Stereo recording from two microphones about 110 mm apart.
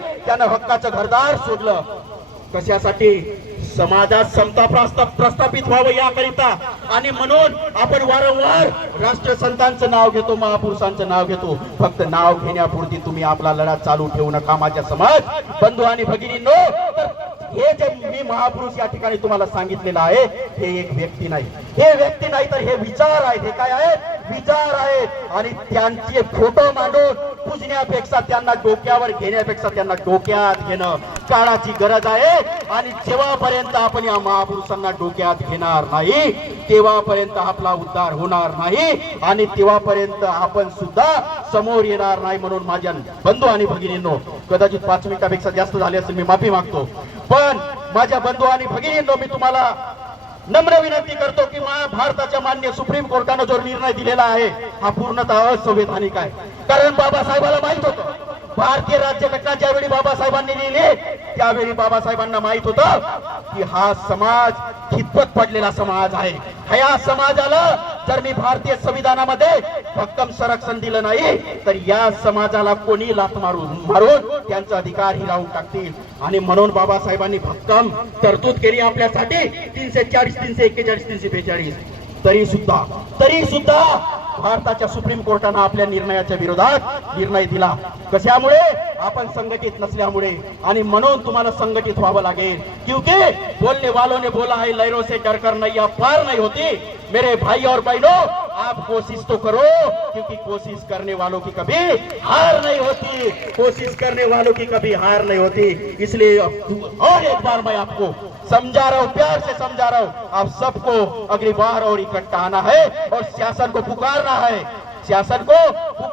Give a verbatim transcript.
त्यानं हक्काचं घरदार सोडलं. कशासाठी? समाजात समता प्रस्थापित व्हावं याकरिता. आणि म्हणून आपण वारंवार राष्ट्रसंतांचं नाव घेतो, महापुरुषांचं नाव घेतो. फक्त नाव घेण्यापुरती तुम्ही आपला लढा चालू ठेवू नका माझ्या समाज बंधू आणि भगिनींनो. हे जे मी महापुरुष या ठिकाणी तुम्हाला सांगितलेलं आहे हे एक व्यक्ती नाही, हे व्यक्ती नाही तर हे विचार आहेत. हे काय आहेत? विचार आहेत. आणि त्यांचे फोटो मांडून पूजण्यापेक्षा, त्यांना डोक्यावर घेण्यापेक्षा त्यांना डोक्यात घेणं काळाची गरज आहे. आणि जेव्हापर्यंत आपण या महापुरुषांना डोक्यात घेणार नाही तेव्हापर्यंत आपला उद्धार होणार नाही आणि तेव्हापर्यंत आपण सुद्धा समोर येणार नाही. म्हणून माझ्या बंधू आणि भगिनींनो, कदाचित पाच मिनिटापेक्षा जास्त झाले असेल, मी माफी मागतो. पण माझ्या बंधू आणि भगिनींनो, मी तुम्हाला नम्र विनंती करतो की भारताच्या मान्य सुप्रीम कोर्टाने जो निर्णय दिलेला आहे हा पूर्णतः असंवैधानिक आहे. कारण बाबासाहेबांना माहित होतं, भारतीय राज्यघटना ज्यावेळी बाबासाहेबांनी लिहिली त्यावेळी बाबासाहेबांना माहित होतं की हा समाज खितपत पडलेला समाज आहे. ह्या समाजाला जर मी भारतीय संविधानामध्ये भक्कम संरक्षण दिलं नाही तर या समाजाला कोणी लाथ मारून मारून त्यांचा अधिकार हिरावून टाकतील. आणि म्हणून बाबासाहेबांनी भक्कम तरतूद केली आपल्यासाठी तीनशे चाळीस तीनशे एक्केचाळीस तीनशे बेचाळीस. तरी सुद्धा तरी सुद्धा भारताच्या सुप्रीम कोर्टाने आपल्या निर्णयाच्या विरोधात निर्णय दिला. कशामुळे? आपण संघटित नसल्यामुळे. आणि म्हणून तुम्हाला संघटित व्हावं लागेल. क्योंकि बोलने वालों ने बोला है लहरों से डरकर नैया पार नहीं होती. मेरे भाई और बहनों, आप कोशिश तो करो, क्योंकि कोशिश करने वालों की कभी हार नहीं होती. कोशिश करने वालों की कभी हार नहीं होती. इसलिए और एक बार मैं आपको समझा रहा हूँ, प्यार से समझा रहा हूँ, आप सबको अगली बार और इकट्ठा आना है और शासन को पुकारना है. शासन को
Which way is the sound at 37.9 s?
35° right (ahead or behind).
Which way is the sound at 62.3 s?
5° right (ahead or behind).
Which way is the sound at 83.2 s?
90° right.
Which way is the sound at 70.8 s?
45° right (ahead or behind).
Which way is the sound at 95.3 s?
60° right (ahead or behind).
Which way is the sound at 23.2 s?
25° right (ahead or behind).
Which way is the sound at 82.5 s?
75° right (ahead or behind).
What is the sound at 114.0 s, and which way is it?
A man's voice, 45° right (ahead or behind).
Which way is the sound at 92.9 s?
50° right (ahead or behind).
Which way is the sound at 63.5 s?
35° right (ahead or behind).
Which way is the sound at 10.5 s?
35° right (ahead or behind).